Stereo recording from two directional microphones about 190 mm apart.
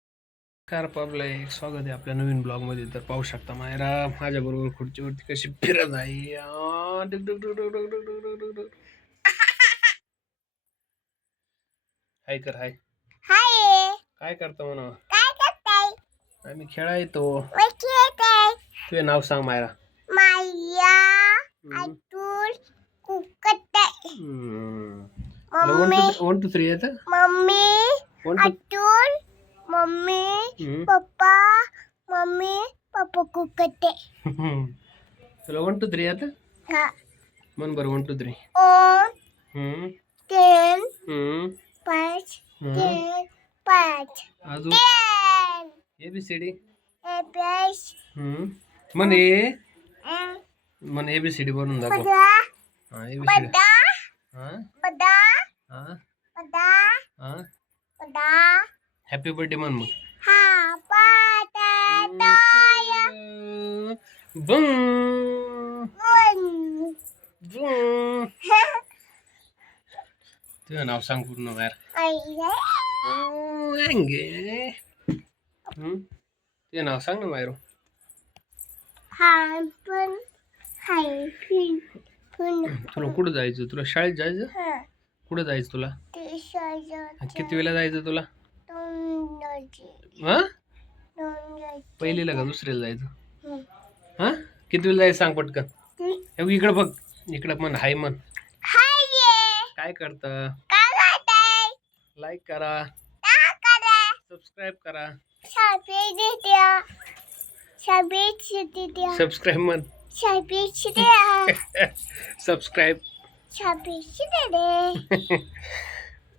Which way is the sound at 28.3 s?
10° right (ahead or behind).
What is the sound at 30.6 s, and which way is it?
Speech, 10° left (ahead or behind).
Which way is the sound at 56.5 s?
15° left (ahead or behind).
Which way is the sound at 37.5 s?
5° left (ahead or behind).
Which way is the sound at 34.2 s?
15° left (ahead or behind).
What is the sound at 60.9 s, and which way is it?
Child singing, 15° left (ahead or behind).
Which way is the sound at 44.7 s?
Centre (ahead or behind).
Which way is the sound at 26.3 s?
15° left (ahead or behind).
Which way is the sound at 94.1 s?
5° left (ahead or behind).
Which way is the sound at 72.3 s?
Centre (ahead or behind).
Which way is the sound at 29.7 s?
10° right (ahead or behind).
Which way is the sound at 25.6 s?
10° left (ahead or behind).